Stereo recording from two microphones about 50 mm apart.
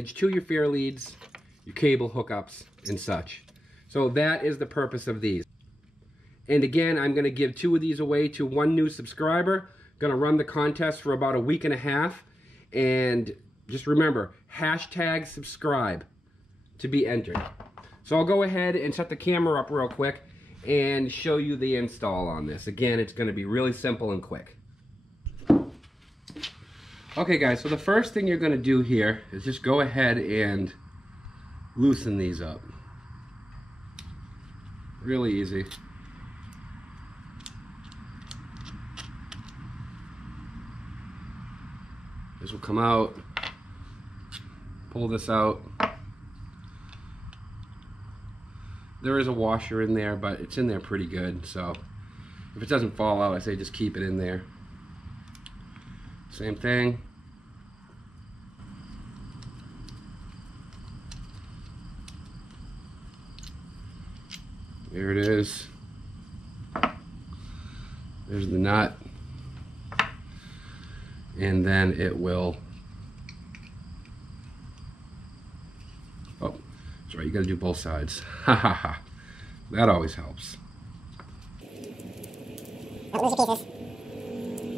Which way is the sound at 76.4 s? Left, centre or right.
Centre.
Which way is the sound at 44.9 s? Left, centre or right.
Right.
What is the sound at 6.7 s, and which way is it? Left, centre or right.
Speech, left.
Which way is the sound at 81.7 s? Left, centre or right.
Centre.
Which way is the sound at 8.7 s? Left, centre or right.
Left.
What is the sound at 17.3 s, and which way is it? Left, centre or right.
Speech, left.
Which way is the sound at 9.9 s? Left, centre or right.
Left.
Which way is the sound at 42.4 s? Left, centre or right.
Centre.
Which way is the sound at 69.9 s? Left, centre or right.
Centre.